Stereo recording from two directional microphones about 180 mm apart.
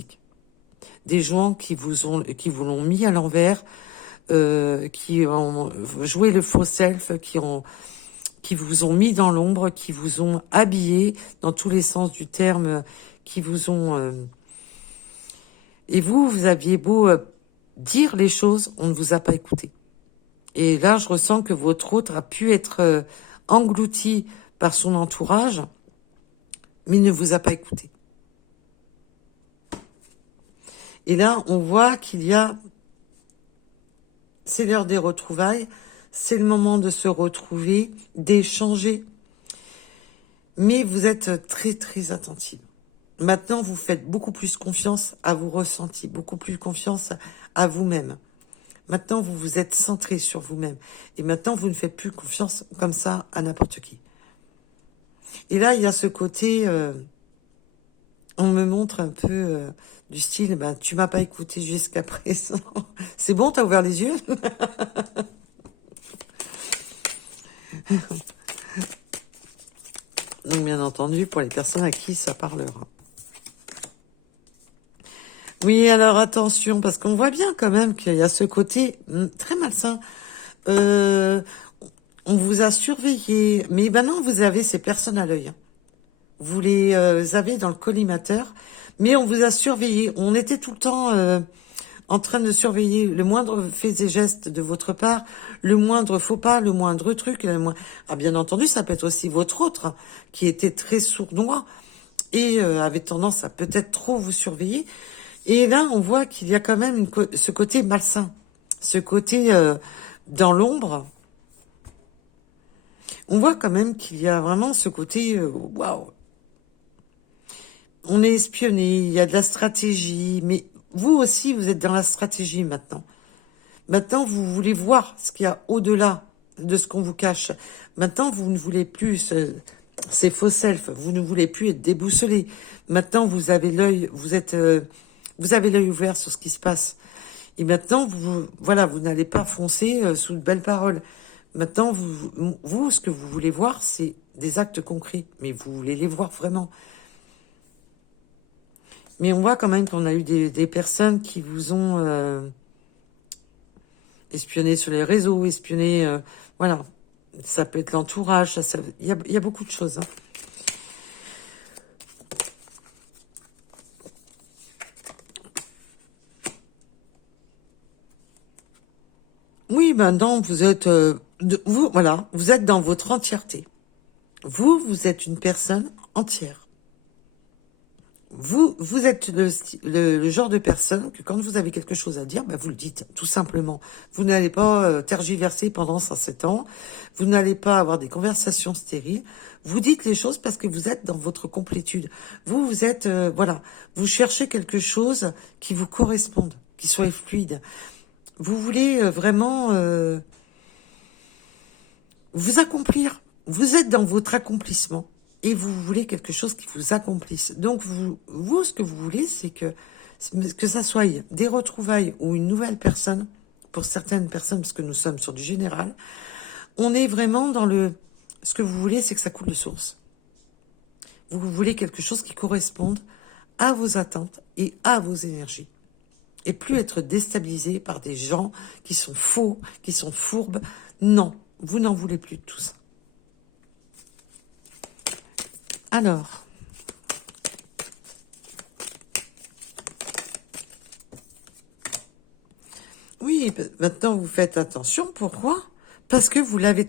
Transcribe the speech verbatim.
Des gens qui vous ont, qui vous l'ont mis à l'envers, euh, qui ont joué le faux self, qui ont, qui vous ont mis dans l'ombre, qui vous ont habillé dans tous les sens du terme, qui vous ont... Euh... Et vous, vous aviez beau euh, dire les choses, on ne vous a pas écouté. Et là, je ressens que votre autre a pu être euh, englouti par son entourage, mais il ne vous a pas écouté. Et là, on voit qu'il y a... C'est l'heure des retrouvailles, c'est le moment de se retrouver, d'échanger. Mais vous êtes très, très attentive. Maintenant, vous faites beaucoup plus confiance à vos ressentis, beaucoup plus confiance à vous-même. Maintenant, vous vous êtes centré sur vous-même. Et maintenant, vous ne faites plus confiance comme ça à n'importe qui. Et là, il y a ce côté... Euh, on me montre un peu euh, du style, ben, tu m'as pas écouté jusqu'à présent. C'est bon, t'as ouvert les yeux? Donc, bien entendu, pour les personnes à qui ça parlera. Oui, alors attention, parce qu'on voit bien quand même qu'il y a ce côté très malsain. Euh, on vous a surveillé, mais maintenant vous avez ces personnes à l'œil. Vous les euh, avez dans le collimateur, mais on vous a surveillé. On était tout le temps euh, en train de surveiller le moindre fait et geste de votre part, le moindre faux pas, le moindre truc. Le moindre... Ah, bien entendu, ça peut être aussi votre autre, hein, qui était très sournois et euh, avait tendance à peut-être trop vous surveiller. Et là, on voit qu'il y a quand même une co- ce côté malsain, ce côté euh, dans l'ombre. On voit quand même qu'il y a vraiment ce côté waouh. Wow. On est espionné, il y a de la stratégie, mais vous aussi, vous êtes dans la stratégie maintenant. Maintenant, vous voulez voir ce qu'il y a au-delà de ce qu'on vous cache. Maintenant, vous ne voulez plus ce, ces faux self, vous ne voulez plus être déboussolé. Maintenant, vous avez l'œil, vous êtes... Euh, Vous avez l'œil ouvert sur ce qui se passe. Et maintenant, vous, voilà, vous n'allez pas foncer euh, sous de belles paroles. Maintenant, vous, vous, ce que vous voulez voir, c'est des actes concrets. Mais vous voulez les voir vraiment. Mais on voit quand même qu'on a eu des, des personnes qui vous ont euh, espionné sur les réseaux, espionné, euh, voilà. Ça peut être l'entourage, ça, ça, y a, y a beaucoup de choses, hein. Oui, maintenant, vous êtes, euh, de, vous, voilà, vous êtes dans votre entièreté. Vous, vous êtes une personne entière. Vous, vous êtes le, le, le genre de personne que quand vous avez quelque chose à dire, ben vous le dites, tout simplement. Vous n'allez pas euh, tergiverser pendant cinq sept ans. Vous n'allez pas avoir des conversations stériles. Vous dites les choses parce que vous êtes dans votre complétude. Vous, vous êtes, euh, voilà, vous cherchez quelque chose qui vous corresponde, qui soit fluide. Vous voulez vraiment euh, vous accomplir. Vous êtes dans votre accomplissement et vous voulez quelque chose qui vous accomplisse. Donc, vous, vous ce que vous voulez, c'est que, que ça soit des retrouvailles ou une nouvelle personne, pour certaines personnes, parce que nous sommes sur du général, on est vraiment dans le... Ce que vous voulez, c'est que ça coule de source. Vous voulez quelque chose qui corresponde à vos attentes et à vos énergies. Et plus être déstabilisé par des gens qui sont faux, qui sont fourbes. Non, vous n'en voulez plus de tout ça. Alors, oui, maintenant vous faites attention. Pourquoi ? Parce que vous l'avez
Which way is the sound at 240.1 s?
15° left (ahead or behind).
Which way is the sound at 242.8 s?
50° left (ahead or behind).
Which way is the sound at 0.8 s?
45° left (ahead or behind).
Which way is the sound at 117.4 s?
45° left (ahead or behind).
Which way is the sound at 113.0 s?
45° left (ahead or behind).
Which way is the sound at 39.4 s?
45° left (ahead or behind).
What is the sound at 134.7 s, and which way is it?
Speech, 45° left (ahead or behind).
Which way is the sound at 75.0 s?
45° left (ahead or behind).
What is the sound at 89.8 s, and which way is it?
Speech, 45° left (ahead or behind).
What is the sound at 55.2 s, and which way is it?
Speech, 40° left (ahead or behind).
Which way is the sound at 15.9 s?
50° left (ahead or behind).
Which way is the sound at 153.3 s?
45° left (ahead or behind).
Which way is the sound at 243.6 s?
50° left (ahead or behind).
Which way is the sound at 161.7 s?
30° left (ahead or behind).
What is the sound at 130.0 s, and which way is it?
Speech, 25° left (ahead or behind).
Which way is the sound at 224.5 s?
45° left (ahead or behind).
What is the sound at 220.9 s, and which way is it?
A woman's voice, 45° left (ahead or behind).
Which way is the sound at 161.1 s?
45° left (ahead or behind).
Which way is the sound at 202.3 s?
45° left (ahead or behind).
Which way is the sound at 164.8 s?
20° left (ahead or behind).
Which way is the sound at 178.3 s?
45° left (ahead or behind).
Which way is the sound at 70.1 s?
30° left (ahead or behind).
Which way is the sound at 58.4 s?
40° left (ahead or behind).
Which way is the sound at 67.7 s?
40° left (ahead or behind).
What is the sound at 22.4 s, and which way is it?
Speech, 50° left (ahead or behind).